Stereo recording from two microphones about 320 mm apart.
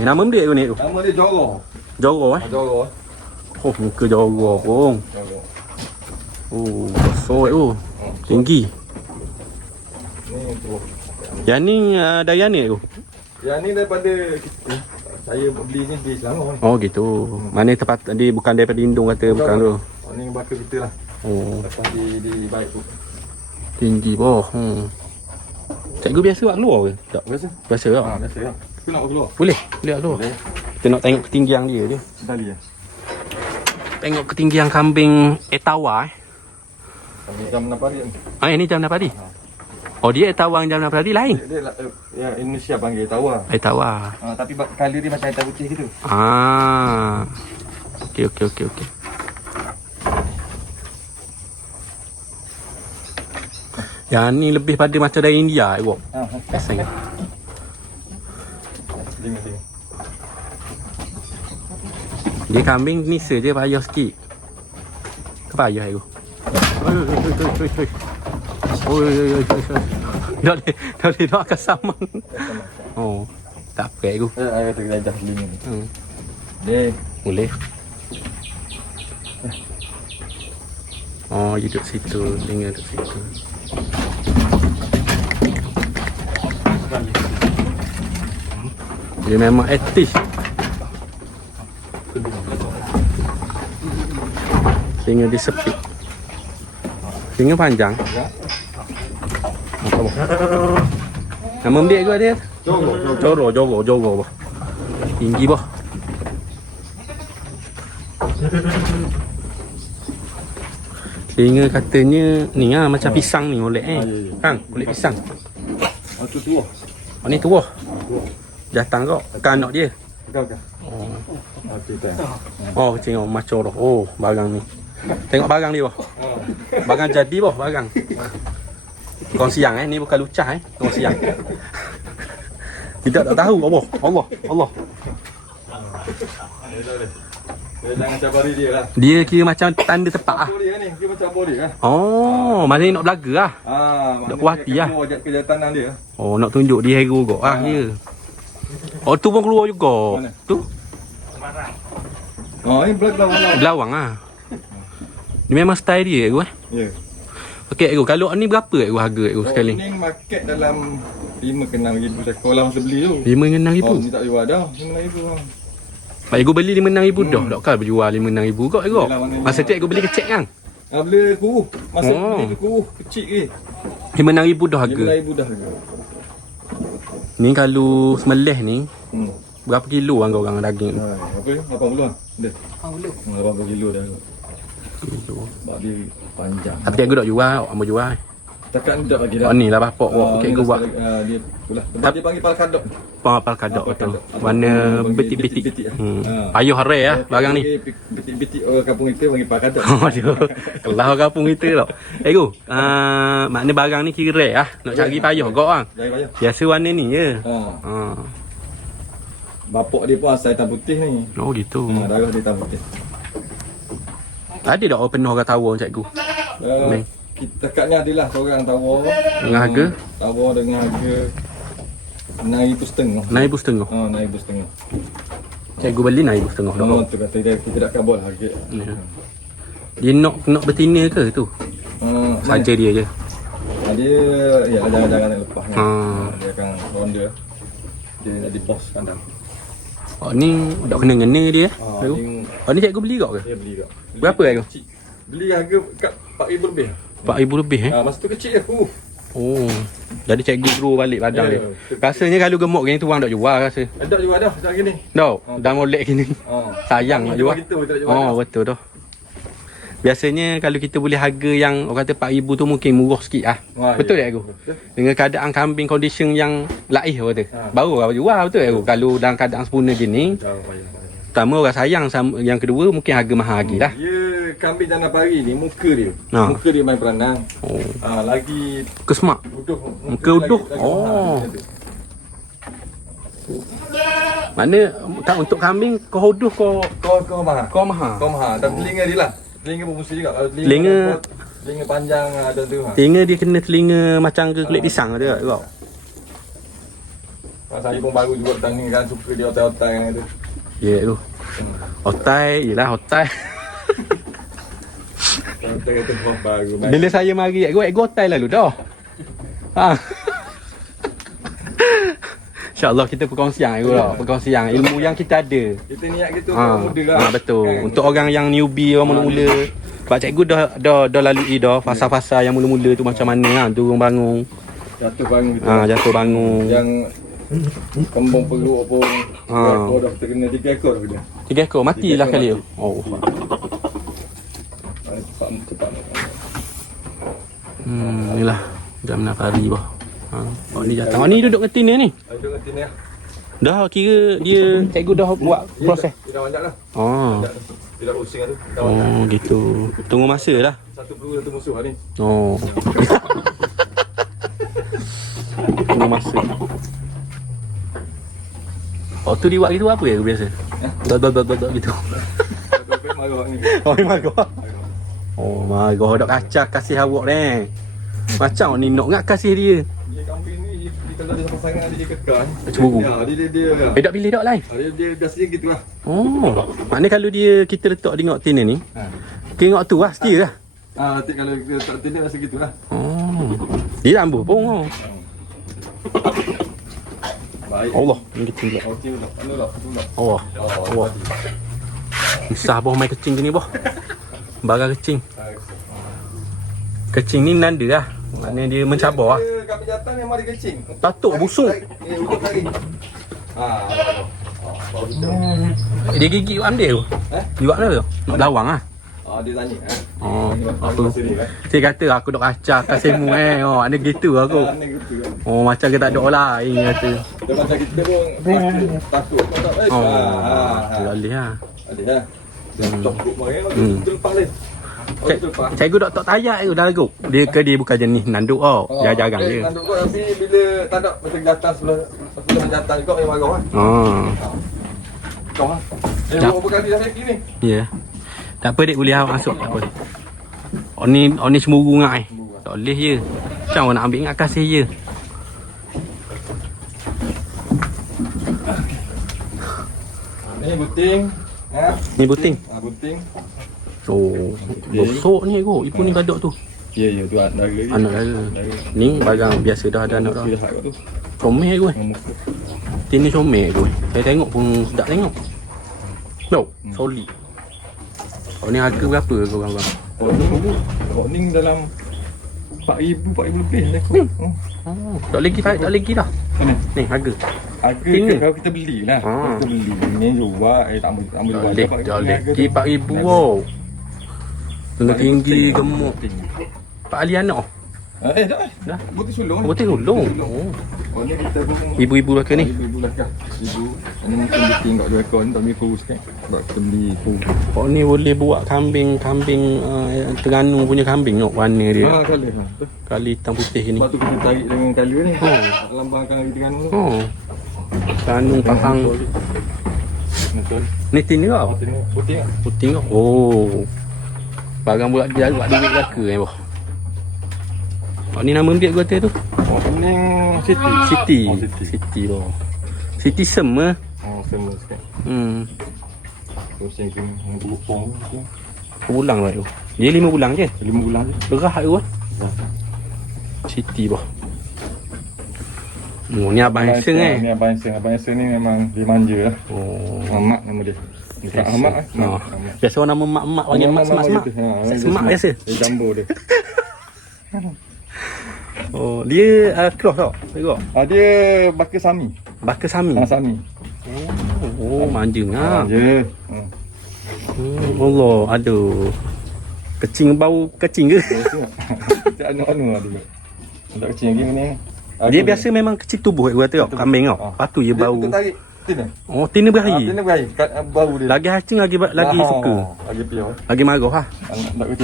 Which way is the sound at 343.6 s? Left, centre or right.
Right.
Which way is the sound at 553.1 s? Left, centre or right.
Right.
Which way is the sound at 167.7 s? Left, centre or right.
Centre.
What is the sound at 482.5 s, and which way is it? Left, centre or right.
Speech, centre.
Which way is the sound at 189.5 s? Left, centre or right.
Centre.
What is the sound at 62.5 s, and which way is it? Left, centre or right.
Speech, centre.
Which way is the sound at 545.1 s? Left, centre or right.
Centre.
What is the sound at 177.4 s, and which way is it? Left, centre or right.
Speech, centre.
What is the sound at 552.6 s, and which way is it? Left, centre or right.
Speech, centre.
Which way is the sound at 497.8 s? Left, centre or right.
Centre.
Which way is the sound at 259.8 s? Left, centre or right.
Centre.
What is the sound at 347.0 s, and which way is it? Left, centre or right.
Speech, centre.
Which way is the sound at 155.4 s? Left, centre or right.
Centre.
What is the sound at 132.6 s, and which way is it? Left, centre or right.
Speech, centre.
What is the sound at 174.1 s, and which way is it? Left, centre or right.
Speech, centre.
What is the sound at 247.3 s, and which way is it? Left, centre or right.
Speech, centre.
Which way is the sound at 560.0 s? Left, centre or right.
Centre.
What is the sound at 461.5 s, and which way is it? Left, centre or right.
Speech, centre.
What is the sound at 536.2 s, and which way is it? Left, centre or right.
Speech, centre.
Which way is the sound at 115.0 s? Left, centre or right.
Centre.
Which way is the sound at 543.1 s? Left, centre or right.
Right.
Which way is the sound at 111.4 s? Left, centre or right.
Centre.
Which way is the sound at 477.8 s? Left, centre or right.
Left.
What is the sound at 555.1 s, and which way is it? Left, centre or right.
Speech, centre.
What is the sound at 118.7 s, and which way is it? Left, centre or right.
Speech, centre.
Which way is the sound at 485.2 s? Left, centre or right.
Centre.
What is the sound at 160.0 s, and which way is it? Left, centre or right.
Speech, left.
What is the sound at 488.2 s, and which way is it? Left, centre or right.
Speech, left.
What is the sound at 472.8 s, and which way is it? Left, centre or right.
Speech, left.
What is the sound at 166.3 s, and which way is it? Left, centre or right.
A man's voice, centre.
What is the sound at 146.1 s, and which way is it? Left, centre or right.
A man's voice, centre.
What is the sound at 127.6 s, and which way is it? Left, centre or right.
Speech, centre.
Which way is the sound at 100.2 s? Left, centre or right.
Centre.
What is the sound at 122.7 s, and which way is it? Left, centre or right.
Speech, centre.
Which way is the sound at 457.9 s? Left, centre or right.
Centre.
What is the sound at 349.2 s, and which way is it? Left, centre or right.
Speech, right.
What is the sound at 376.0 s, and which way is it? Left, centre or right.
Speech, centre.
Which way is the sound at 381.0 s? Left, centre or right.
Centre.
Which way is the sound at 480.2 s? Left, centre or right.
Left.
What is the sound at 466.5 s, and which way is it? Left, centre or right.
Speech, centre.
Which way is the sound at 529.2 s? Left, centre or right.
Centre.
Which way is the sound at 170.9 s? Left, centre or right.
Left.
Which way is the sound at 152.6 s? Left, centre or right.
Left.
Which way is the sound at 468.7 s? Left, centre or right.
Centre.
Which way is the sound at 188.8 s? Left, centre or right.
Left.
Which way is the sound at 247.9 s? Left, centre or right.
Left.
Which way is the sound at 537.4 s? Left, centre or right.
Right.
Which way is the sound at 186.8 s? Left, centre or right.
Centre.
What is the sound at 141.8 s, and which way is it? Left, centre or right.
Speech, centre.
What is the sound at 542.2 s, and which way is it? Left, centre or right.
Speech, centre.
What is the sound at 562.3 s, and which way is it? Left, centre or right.
Speech, right.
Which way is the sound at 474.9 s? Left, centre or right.
Centre.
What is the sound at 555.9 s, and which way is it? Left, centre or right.
Speech, right.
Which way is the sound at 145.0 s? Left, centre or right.
Left.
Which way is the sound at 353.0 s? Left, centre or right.
Centre.